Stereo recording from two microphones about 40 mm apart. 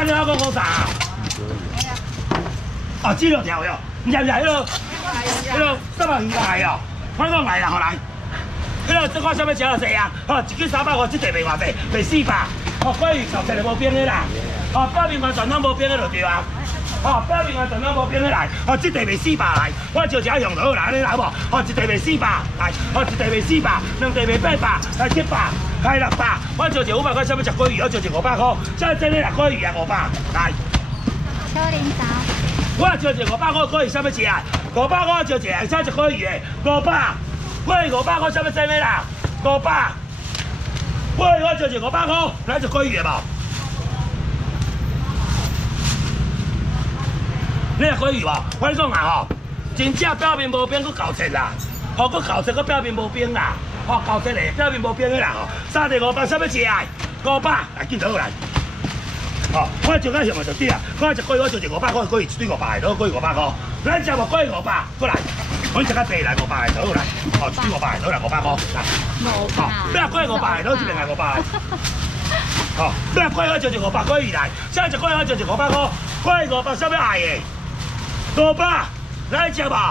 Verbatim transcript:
你阿个好啥？哦，这条条哟，唔係唔係，迄個迄個三百二來哦，快講來啦，好來。迄個這個啥物錢就濟啊？吼，一斤三百五，這地賣偌濟，賣四百。吼，關於熟食就無變的啦。吼，八面環全攏無變的就對啊。吼，八面環全攏無變的來。吼，這地賣四百來，我就只用就好啦，你來無？吼，一地賣四百來，吼，一地賣四百，兩地賣八百，來七百。係六百，我做隻五百塊，使乜食鮭魚？我做隻五百塊，即係真係啦，鮭魚啊五百，嚟。小領導。我做隻五百塊鮭魚，使乜錢啊？五百塊做隻係三隻鮭魚嘅，五百，鮭魚五百塊，使乜真係啦？五百，鮭我做隻五百塊，嚟隻鮭魚係冇？你係鮭魚喎？我你講啦吼，真正表面無變，佫搞切啦，吼佫搞切，佫表面無變啦。哦，搞切嚟，表面無變嘅啦，吼，三地五百，使乜錢啊？五百，來見到嚟。哦，我做緊上咪就啲啊，我隻龜我做隻五百，我龜一堆五百嚟，攞龜五百個。咱隻無龜五百，過來，我隻個地嚟五百嚟，攞嚟，哦，一堆五百嚟，攞嚟五百個，嚟。冇㗎。咩龜五百嚟，攞一邊係五百嚟。哦，咩龜我做隻五百龜嚟，即係隻龜我做隻五百個，龜五百使乜嗌嘅？五百，來隻無？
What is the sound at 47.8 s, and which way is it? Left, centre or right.
Speech, centre.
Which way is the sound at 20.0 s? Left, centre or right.
Right.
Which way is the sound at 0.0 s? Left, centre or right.
Right.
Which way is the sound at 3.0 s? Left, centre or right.
Centre.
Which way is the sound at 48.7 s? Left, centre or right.
Right.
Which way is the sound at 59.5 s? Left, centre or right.
Right.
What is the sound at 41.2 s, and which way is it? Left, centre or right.
Speech, centre.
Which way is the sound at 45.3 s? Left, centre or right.
Right.